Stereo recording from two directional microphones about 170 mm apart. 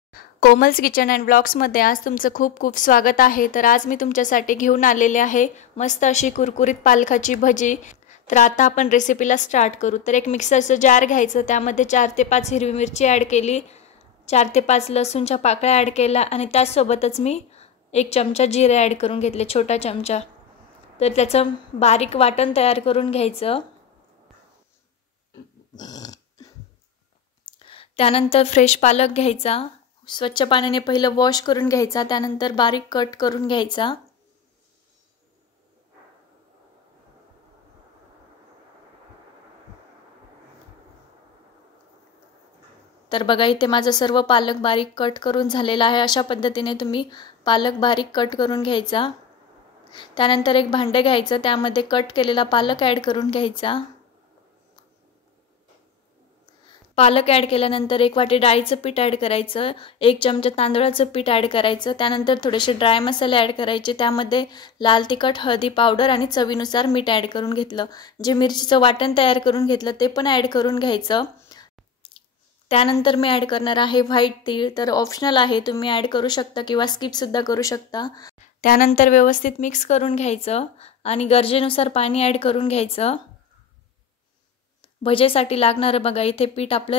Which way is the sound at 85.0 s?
35° left (ahead or behind).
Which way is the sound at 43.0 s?
30° left (ahead or behind).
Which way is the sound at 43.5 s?
25° left (ahead or behind).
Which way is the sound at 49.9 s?
30° left (ahead or behind).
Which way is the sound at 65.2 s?
30° left (ahead or behind).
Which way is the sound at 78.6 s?
55° left (ahead or behind).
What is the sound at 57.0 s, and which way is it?
A woman's voice, 35° left (ahead or behind).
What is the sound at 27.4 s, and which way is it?
A woman's voice, 30° left (ahead or behind).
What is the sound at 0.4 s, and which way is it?
A woman's voice, 55° left (ahead or behind).